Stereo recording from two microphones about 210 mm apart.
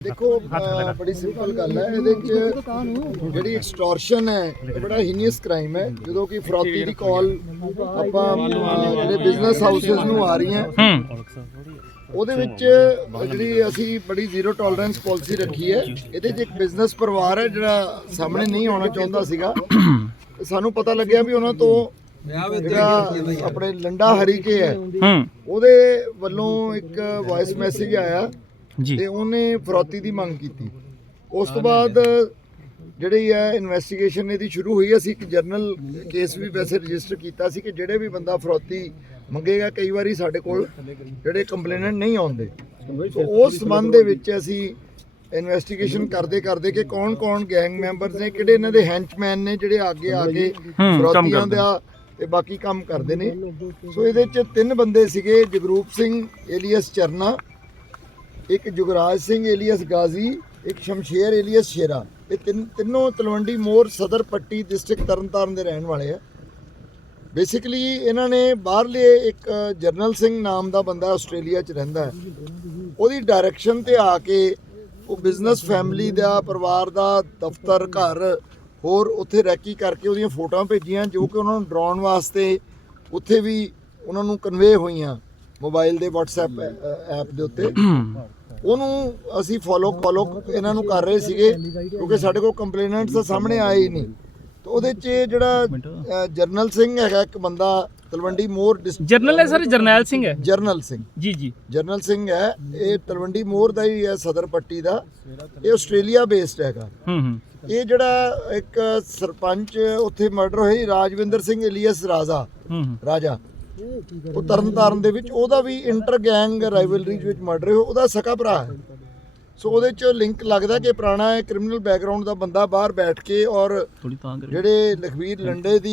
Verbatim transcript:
देखो बड़ी सिंपल गल है जी एक्सटॉर्शन है बड़ा हीनियस क्राइम है जो कि फरौती की कॉल आप बिजनेस हाउसेस नूं आ रही हैं ਉਹਦੇ ਵਿੱਚ ਜਿਹੜੀ ਅਸੀਂ ਬੜੀ ਜ਼ੀਰੋ ਟੋਲਰੈਂਸ ਪਾਲਿਸੀ ਰੱਖੀ ਹੈ। ਇਹਦੇ 'ਚ ਇੱਕ ਬਿਜ਼ਨਸ ਪਰਿਵਾਰ ਹੈ ਜਿਹੜਾ ਸਾਹਮਣੇ ਨਹੀਂ ਆਉਣਾ ਚਾਹੁੰਦਾ ਸੀਗਾ। ਸਾਨੂੰ ਪਤਾ ਲੱਗਿਆ ਵੀ ਉਹਨਾਂ ਤੋਂ ਜਿਹੜਾ ਆਪਣੇ ਲੰਡਾ ਹਰੀਕੇ ਹੈ ਉਹਦੇ ਵੱਲੋਂ ਇੱਕ ਵੌਇਸ ਮੈਸੇਜ ਆਇਆ ਤੇ ਉਹਨੇ ਫਰੌਤੀ ਦੀ ਮੰਗ ਕੀਤੀ। ਉਸ ਤੋਂ ਬਾਅਦ ਜਿਹੜੀ ਹੈ ਇਨਵੈਸਟੀਗੇਸ਼ਨ ਇਹਦੀ ਸ਼ੁਰੂ ਹੋਈ। ਅਸੀਂ ਇੱਕ ਜਰਨਲ ਕੇਸ ਵੀ ਵੈਸੇ ਰਜਿਸਟਰ ਕੀਤਾ ਸੀ ਕਿ ਜਿਹੜੇ ਵੀ ਬੰਦਾ ਫਰੌਤੀ ਮੰਗੇਗਾ ਕਈ ਵਾਰੀ ਸਾਡੇ ਕੋਲ ਜਿਹੜੇ ਕੰਪਲੇਨੈਂਟ ਨਹੀਂ ਆਉਂਦੇ। ਉਸ ਸੰਬੰਧ ਦੇ ਵਿੱਚ ਅਸੀਂ ਇਨਵੈਸਟੀਗੇਸ਼ਨ ਕਰਦੇ ਕਰਦੇ ਕਿ ਕੌਣ ਕੌਣ ਗੈਂਗ ਮੈਂਬਰਸ ਨੇ, ਕਿਹੜੇ ਇਹਨਾਂ ਦੇ ਹੈਂਚਮੈਨ ਨੇ ਜਿਹੜੇ ਅੱਗੇ ਆ ਕੇ ਫਰੌਤੀਆਂ ਦਾ ਤੇ ਬਾਕੀ ਕੰਮ ਕਰਦੇ ਨੇ। ਸੋ ਇਹਦੇ 'ਚ ਤਿੰਨ ਬੰਦੇ ਸੀਗੇ, ਜਗਰੂਪ ਸਿੰਘ ਏਲੀਅਸ ਚਰਨਾ, ਇੱਕ ਜੁਗਰਾਜ ਸਿੰਘ ਏਲੀਅਸ ਗਾਜ਼ੀ, ਇੱਕ ਸ਼ਮਸ਼ੇਰ ਏਲੀਅਸ ਸ਼ੇਰਾ। ਇਹ ਤਿੰਨ ਤਿੰਨੋਂ ਤਲਵੰਡੀ ਮੋਰ ਸਦਰ ਪੱਟੀ ਡਿਸਟ੍ਰਿਕਟ ਤਰਨਤਾਰਨ ਦੇ ਰਹਿਣ ਵਾਲੇ ਆ। ਬੇਸਿਕਲੀ ਇਹਨਾਂ ਨੇ ਬਾਹਰਲੇ ਇੱਕ ਜਰਨਲ ਸਿੰਘ ਨਾਮ ਦਾ ਬੰਦਾ ਆਸਟ੍ਰੇਲੀਆ 'ਚ ਰਹਿੰਦਾ ਹੈ, ਉਹਦੀ ਡਾਇਰੈਕਸ਼ਨ ਤੇ ਆ ਕੇ ਉਹ ਬਿਜ਼ਨਸ ਫੈਮਿਲੀ ਦਾ ਪਰਿਵਾਰ ਦਾ ਦਫ਼ਤਰ ਘਰ ਹੋਰ ਉੱਥੇ ਰੈਕੀ ਕਰਕੇ ਉਹਦੀਆਂ ਫੋਟੋਆਂ ਭੇਜੀਆਂ ਜੋ ਕਿ ਉਹਨਾਂ ਨੂੰ ਡਰਾਉਣ ਵਾਸਤੇ ਉੱਥੇ ਵੀ ਉਹਨਾਂ ਨੂੰ ਕਨਵੇ ਹੋਈਆਂ ਮੋਬਾਈਲ ਦੇ ਵਟਸਐਪ ਐਪ ਦੇ ਉੱਤੇ। ਉਹਨੂੰ ਅਸੀਂ ਫੋਲੋ ਫੋਲੋ ਇਹਨਾਂ ਨੂੰ ਕਰ ਰਹੇ ਸੀਗੇ ਕਿਉਂਕਿ ਸਾਡੇ ਕੋਲ ਕੰਪਲੇਨੈਂਟਸ ਤਾਂ ਸਾਹਮਣੇ ਆਏ ਹੀ ਨਹੀਂ। ਤਾਂ ਉਹਦੇ 'ਚ ਜਿਹੜਾ ਜਰਨਲ ਸਿੰਘ ਹੈਗਾ ਇੱਕ ਬੰਦਾ ਤਲਵੰਡੀ ਮੋਰ ਜਰਨਲ ਹੈ ਸਰ, ਜਰਨੈਲ ਸਿੰਘ ਹੈ ਜਰਨਲ ਸਿੰਘ ਜੀ ਜੀ ਜਰਨਲ ਸਿੰਘ ਹੈ। ਇਹ ਤਲਵੰਡੀ ਮੋਰ ਦਾ ਹੀ ਹੈ, ਸਦਰ ਪੱਟੀ ਦਾ। ਇਹ ਆਸਟ੍ਰੇਲੀਆ ਬੇਸਡ ਹੈਗਾ। ਇਹ ਜਿਹੜਾ ਇੱਕ ਸਰਪੰਚ ਉੱਥੇ ਮਰਡਰ ਹੋਈ ਰਾਜਵਿੰਦਰ ਸਿੰਘ ਏਲੀਅਸ ਰਾਜਾ ਰਾਜਾ ਉਹ ਤਰਨਤਾਰਨ ਦੇ ਵਿੱਚ, ਉਹਦਾ ਵੀ ਇੰਟਰ ਗੈਂਗ ਰਾਈਵਲਰੀਜ਼ ਵਿੱਚ ਮਰਡਰ ਹੋਇਆ, ਉਹਦਾ ਸਕਾ ਭਰਾ ਹੈ। ਸੋ ਉਹਦੇ 'ਚ ਲਿੰਕ ਲੱਗਦਾ ਕਿ ਪੁਰਾਣਾ ਕ੍ਰਿਮੀਨਲ ਬੈਕਗਰਾਊਂਡ ਦਾ ਬੰਦਾ ਬਾਹਰ ਬੈਠ ਕੇ ਔਰ ਜਿਹੜੇ ਲਖਵੀਰ ਲੰਡੇ ਦੀ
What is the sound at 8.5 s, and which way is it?
Speech, 35° left (ahead or behind).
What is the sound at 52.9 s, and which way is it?
Speech, 15° right (ahead or behind).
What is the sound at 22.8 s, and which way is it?
Speech, 15° right (ahead or behind).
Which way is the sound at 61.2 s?
Centre (ahead or behind).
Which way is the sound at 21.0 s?
15° right (ahead or behind).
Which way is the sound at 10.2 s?
10° right (ahead or behind).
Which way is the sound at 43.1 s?
15° right (ahead or behind).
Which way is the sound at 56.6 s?
20° right (ahead or behind).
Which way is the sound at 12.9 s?
25° right (ahead or behind).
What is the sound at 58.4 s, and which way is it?
Speech, 15° right (ahead or behind).